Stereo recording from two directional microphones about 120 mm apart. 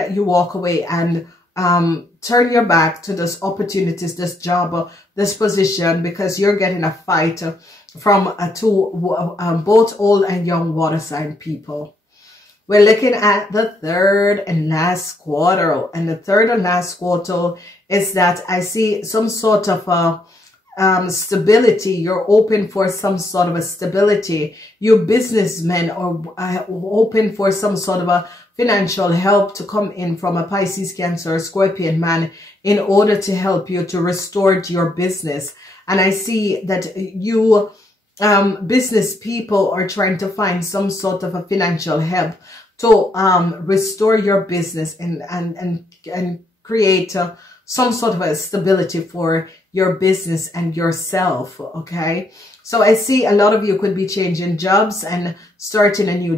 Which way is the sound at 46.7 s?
30° left (ahead or behind).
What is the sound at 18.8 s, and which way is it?
Speech, 25° left (ahead or behind).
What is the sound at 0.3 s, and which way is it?
Speech, 25° left (ahead or behind).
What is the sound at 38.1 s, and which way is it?
Speech, 25° left (ahead or behind).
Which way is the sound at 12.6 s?
25° left (ahead or behind).